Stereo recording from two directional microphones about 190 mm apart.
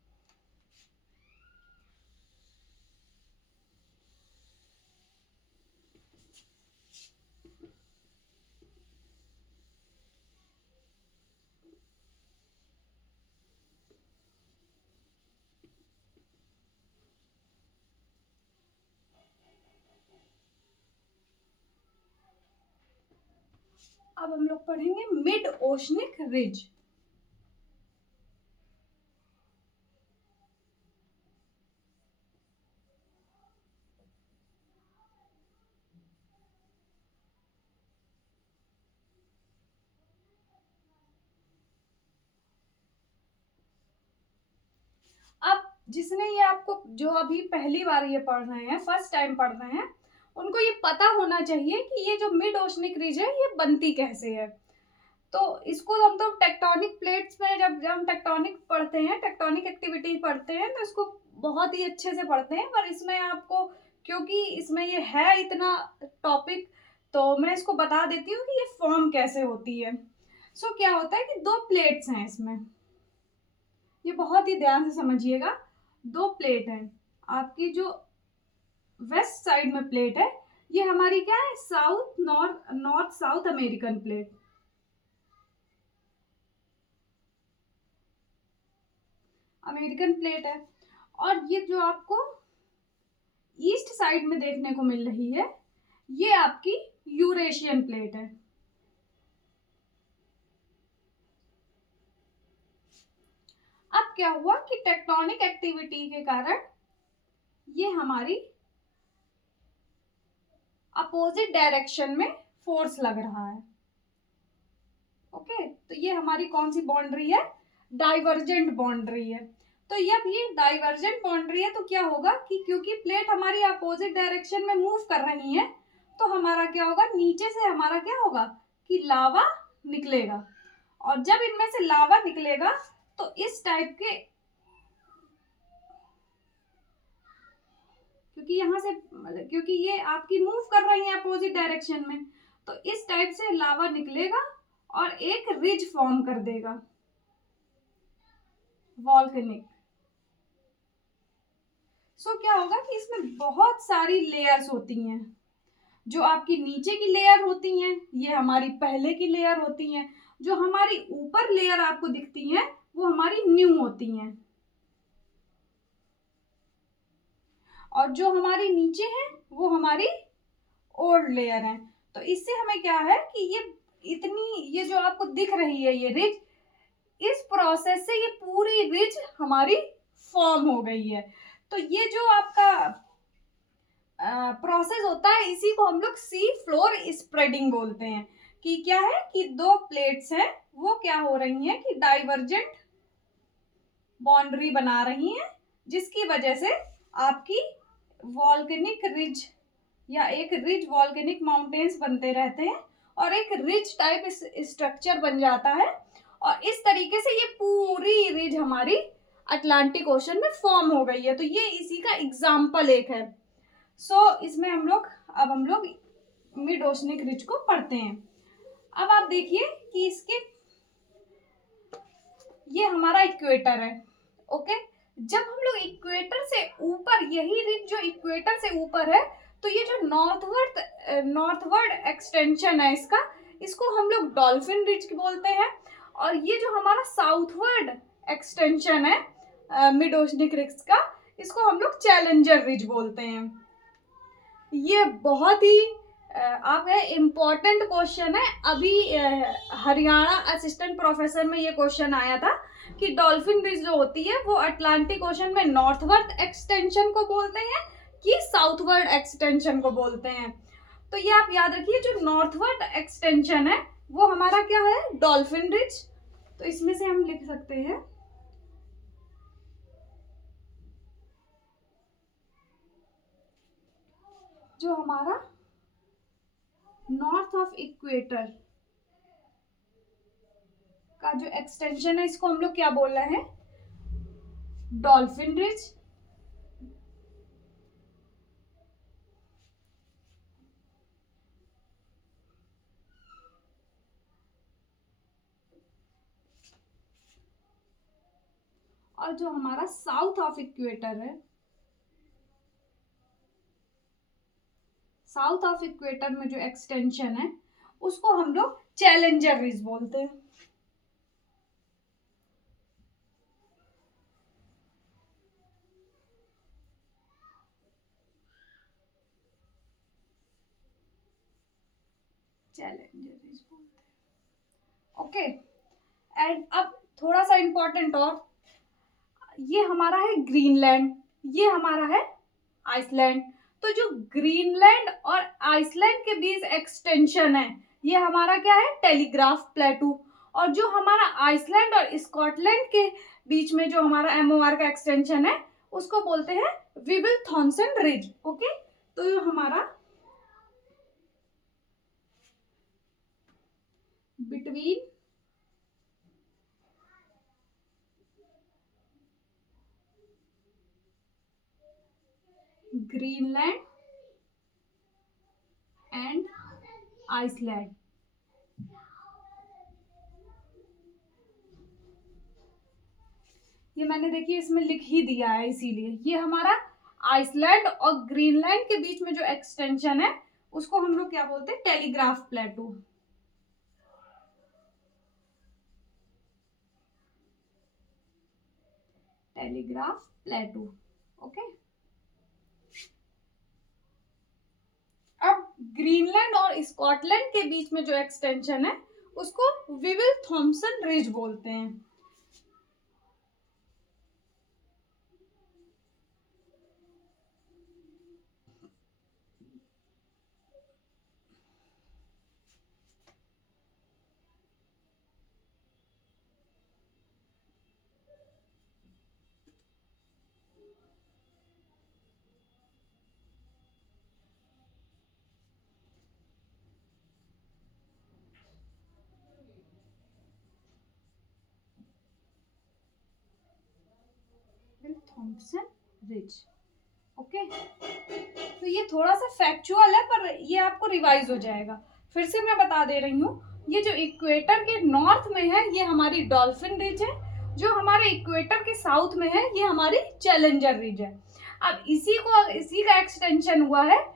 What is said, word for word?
अब हम लोग पढ़ेंगे मिड ओशनिक रिज। अब जिसने ये आपको जो अभी पहली बार ये पढ़ रहे हैं, फर्स्ट टाइम पढ़ रहे हैं, उनको ये पता होना चाहिए कि ये जो मिड ओशनिक रिज है ये बनती कैसे है। तो इसको हम तो टेक्टोनिक प्लेट्स में जब जब हम टेक्टोनिक पढ़ते हैं, टेक्टोनिक एक्टिविटी पढ़ते हैं, तो इसको बहुत ही अच्छे से पढ़ते हैं। पर इसमें आपको, क्योंकि इसमें ये है इतना टॉपिक, तो मैं इसको बता देती हूँ कि ये फॉर्म कैसे होती है। सो so, क्या होता है कि दो प्लेट्स हैं इसमें, ये बहुत ही ध्यान से समझिएगा। दो प्लेट हैं, आपकी जो वेस्ट साइड में प्लेट है ये हमारी क्या है, south north north south American plate. American plate है। और ये जो आपको ईस्ट साइड में देखने को मिल रही है ये आपकी यूरेशियन प्लेट है। अब क्या हुआ कि टेक्टोनिक एक्टिविटी के कारण ये हमारी अपोजिट डायरेक्शन में फोर्स लग रहा है। ओके, तो ये हमारी कौन सी बाउंड्री है, डाइवर्जेंट बाउंड्री है। तो जब ये डाइवर्जेंट बाउंड्री है तो क्या होगा कि क्योंकि प्लेट हमारी अपोजिट डायरेक्शन में मूव कर रही है, तो हमारा क्या होगा, नीचे से हमारा क्या होगा कि लावा निकलेगा। और जब इनमें से लावा निकलेगा तो इस टाइप के, क्योंकि यहाँ से क्योंकि ये आपकी मूव कर रही है अपोजिट डायरेक्शन में, तो इस टाइप से लावा निकलेगा और एक रिज फॉर्म कर देगा, वॉल्केनिक। सो so, क्या होगा कि इसमें बहुत सारी लेयर्स होती हैं। जो आपकी नीचे की लेयर होती हैं ये हमारी पहले की लेयर होती हैं, जो हमारी ऊपर लेयर आपको दिखती हैं वो हमारी न्यू होती हैं, और जो हमारी नीचे है वो हमारी ओल्ड लेयर है। तो इससे हमें क्या है कि ये इतनी, ये जो आपको दिख रही है ये रिज, इस प्रोसेस से ये पूरी रिज हमारी फॉर्म हो गई है। तो ये जो आपका प्रोसेस होता है इसी को हम लोग सी फ्लोर स्प्रेडिंग बोलते हैं। कि क्या है कि दो प्लेट्स हैं वो क्या हो रही हैं कि डाइवर्जेंट बाउंड्री बना रही हैं, जिसकी वजह से आपकी वॉल्केनिक रिज या एक रिज वॉल्केनिक माउंटेन्स बनते रहते हैं और एक रिज टाइप स्ट्रक्चर बन जाता है। और इस तरीके से ये पूरी रिज हमारी अटलांटिक ओशन में फॉर्म हो गई है। तो ये इसी का एग्जाम्पल एक है। सो so, इसमें हम लोग अब हम लोग मिड ओशनिक रिज को पढ़ते हैं। अब आप देखिए कि इसके, ये हमारा इक्वेटर है। ओके, जब हम लोग इक्वेटर से ऊपर, यही रिज जो इक्वेटर से ऊपर है, तो ये जो नॉर्थवर्ड नॉर्थवर्ड एक्सटेंशन है इसका, इसको हम लोग डॉल्फिन रिज बोलते हैं। और ये जो हमारा साउथवर्ड एक्सटेंशन है मिड ओशनिक रिज का, इसको हम लोग चैलेंजर रिज बोलते हैं। ये बहुत ही आप इम्पोर्टेंट क्वेश्चन है। अभी हरियाणा असिस्टेंट प्रोफेसर में ये क्वेश्चन आया था कि डॉल्फिन ब्रिज जो होती है वो अटलांटिक ओशन में नॉर्थवर्ड एक्सटेंशन को बोलते हैं कि साउथवर्ड एक्सटेंशन को बोलते हैं। तो ये आप याद रखिए, जो नॉर्थवर्ड एक्सटेंशन है वो हमारा क्या है, डॉल्फिन ब्रिज। तो इसमें से हम लिख सकते हैं जो हमारा नॉर्थ ऑफ इक्वेटर का जो एक्सटेंशन है इसको हम लोग क्या बोल रहे हैं, डॉल्फिन ब्रिज। और जो हमारा साउथ ऑफ इक्वेटर है, साउथ ऑफ इक्वेटर में जो एक्सटेंशन है उसको हम लोग चैलेंजर ब्रिज बोलते हैं। चैलेंजर ब्रिज बोलते हैं। ओके, एंड अब थोड़ा सा इंपॉर्टेंट और, ये हमारा है ग्रीनलैंड, ये हमारा है आइसलैंड। तो जो ग्रीनलैंड और आइसलैंड के बीच एक्सटेंशन है ये हमारा क्या है, टेलीग्राफ प्लेटू। और जो हमारा आइसलैंड और स्कॉटलैंड के बीच में जो हमारा एमओआर का एक्सटेंशन है उसको बोलते हैं विविल थॉम्सन रिज। ओके, तो ये हमारा बिटवीन ग्रीनलैंड एंड आइसलैंड, ये मैंने देखिए इसमें लिख ही दिया है, इसीलिए ये हमारा आइसलैंड और ग्रीनलैंड के बीच में जो एक्सटेंशन है उसको हम लोग क्या बोलते हैं, टेलीग्राफ प्लेटू। टेलीग्राफ प्लेटू। ओके, अब ग्रीनलैंड और स्कॉटलैंड के बीच में जो एक्सटेंशन है उसको विविल थॉम्सन रिज बोलते हैं। Thompson ridge. ओके, तो ये थोड़ा सा फैक्चुअल है पर ये आपको रिवाइज हो जाएगा। फिर से मैं बता दे रही हूँ, ये जो इक्वेटर के नॉर्थ में है ये हमारी डॉल्फिन रिज है, जो हमारे इक्वेटर के साउथ में है ये हमारी चैलेंजर रिज है। अब इसी को इसी का एक्सटेंशन हुआ है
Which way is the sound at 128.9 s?
20° left (ahead or behind).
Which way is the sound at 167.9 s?
20° left (ahead or behind).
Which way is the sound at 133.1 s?
15° left (ahead or behind).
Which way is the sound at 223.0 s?
20° left (ahead or behind).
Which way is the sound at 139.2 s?
15° left (ahead or behind).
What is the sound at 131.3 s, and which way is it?
A woman's voice, 20° left (ahead or behind).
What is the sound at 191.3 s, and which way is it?
A woman's voice, 20° left (ahead or behind).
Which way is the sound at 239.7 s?
20° left (ahead or behind).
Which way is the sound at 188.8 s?
20° left (ahead or behind).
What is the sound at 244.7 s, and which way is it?
A woman's voice, 15° left (ahead or behind).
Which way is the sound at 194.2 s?
20° left (ahead or behind).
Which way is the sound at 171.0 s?
20° left (ahead or behind).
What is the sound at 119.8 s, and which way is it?
A woman's voice, 20° left (ahead or behind).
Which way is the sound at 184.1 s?
20° left (ahead or behind).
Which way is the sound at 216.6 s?
25° left (ahead or behind).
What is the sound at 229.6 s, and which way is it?
A woman's voice, 15° left (ahead or behind).